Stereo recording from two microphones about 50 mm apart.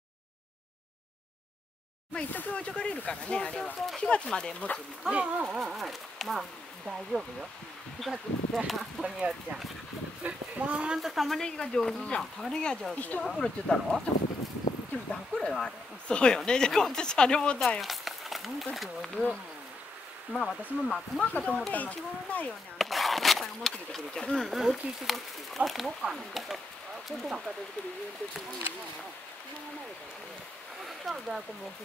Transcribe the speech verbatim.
まあ一時置いとかれるからね、あれは。しがつまで持つもんね。まあ大丈夫よ。しがつってトニオちゃん。まああんた玉ねぎが上手じゃん。玉ねぎが上手。一袋って言ったの？一袋。一袋何袋よあれ。そうよね。で私あれもだよ。本当上手。まあ私も巻くまかと思ったの。いちごのないよね。あのいっぱい持ってきてくれちゃう。大きいいちごっていう。あ、そうかね。ここから出てくるユンテチも。今がないからね。大根も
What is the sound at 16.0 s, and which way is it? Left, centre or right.
Speech, centre.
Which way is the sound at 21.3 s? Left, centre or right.
Left.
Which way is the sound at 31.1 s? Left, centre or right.
Centre.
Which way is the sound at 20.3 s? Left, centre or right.
Centre.